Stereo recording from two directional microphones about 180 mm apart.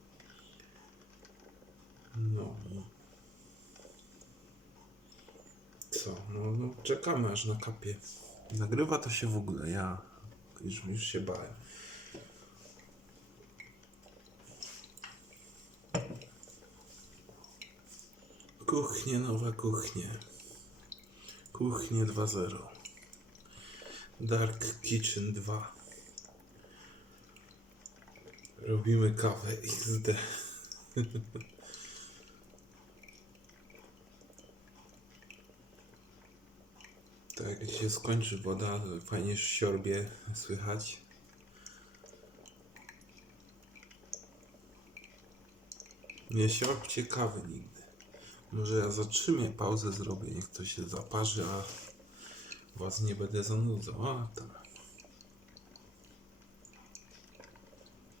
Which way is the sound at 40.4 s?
40° right (ahead or behind).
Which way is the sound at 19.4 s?
35° right (ahead or behind).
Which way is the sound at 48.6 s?
40° right (ahead or behind).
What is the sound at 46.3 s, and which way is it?
Speech, 40° right (ahead or behind).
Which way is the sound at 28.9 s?
40° right (ahead or behind).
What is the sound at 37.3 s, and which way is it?
Speech, 40° right (ahead or behind).